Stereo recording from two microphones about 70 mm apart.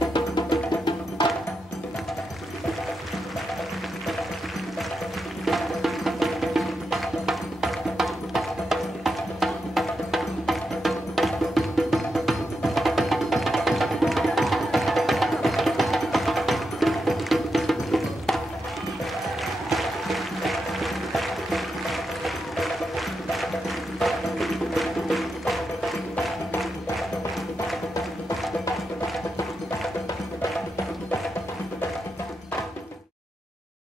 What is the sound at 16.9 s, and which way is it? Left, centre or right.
Music, centre.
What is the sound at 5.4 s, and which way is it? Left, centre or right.
Music, centre.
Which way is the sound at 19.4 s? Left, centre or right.
Centre.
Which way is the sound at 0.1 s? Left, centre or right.
Left.